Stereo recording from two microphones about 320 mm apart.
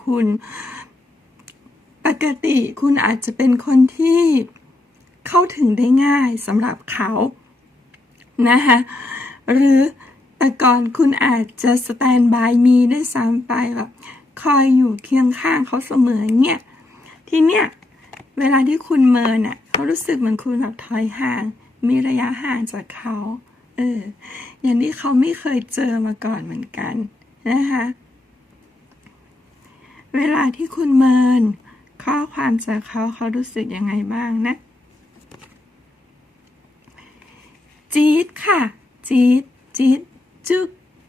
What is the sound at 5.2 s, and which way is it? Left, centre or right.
A woman's voice, centre.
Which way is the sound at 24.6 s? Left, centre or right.
Centre.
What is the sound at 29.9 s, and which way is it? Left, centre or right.
Speech, centre.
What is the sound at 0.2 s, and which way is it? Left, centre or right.
A woman's voice, centre.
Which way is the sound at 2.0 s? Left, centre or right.
Centre.